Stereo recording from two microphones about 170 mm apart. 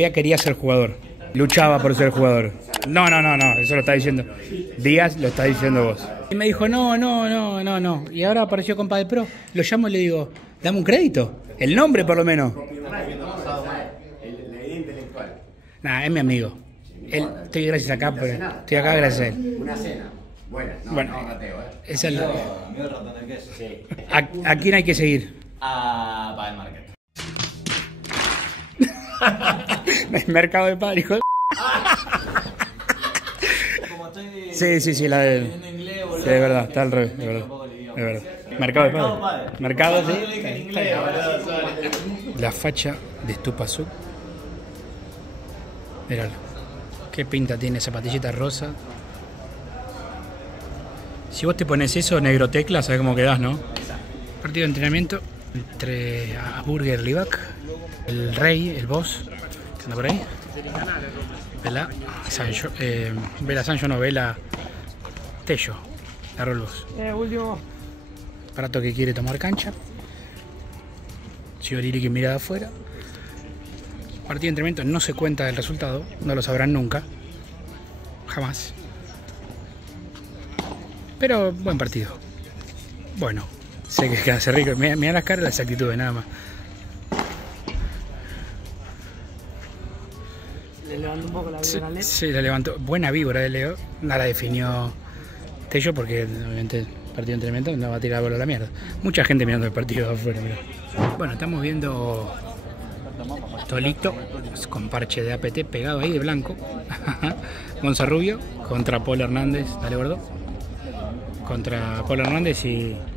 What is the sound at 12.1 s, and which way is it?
A man's voice, 20° right (ahead or behind).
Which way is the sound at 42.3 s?
5° right (ahead or behind).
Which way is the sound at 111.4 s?
5° right (ahead or behind).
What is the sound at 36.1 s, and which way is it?
A man's voice, 10° right (ahead or behind).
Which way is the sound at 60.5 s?
25° left (ahead or behind).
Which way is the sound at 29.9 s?
20° right (ahead or behind).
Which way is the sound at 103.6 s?
10° right (ahead or behind).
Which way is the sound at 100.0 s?
15° left (ahead or behind).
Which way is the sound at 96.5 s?
30° right (ahead or behind).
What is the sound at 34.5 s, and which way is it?
A man's voice, 20° right (ahead or behind).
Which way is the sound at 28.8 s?
10° right (ahead or behind).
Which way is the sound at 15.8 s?
5° right (ahead or behind).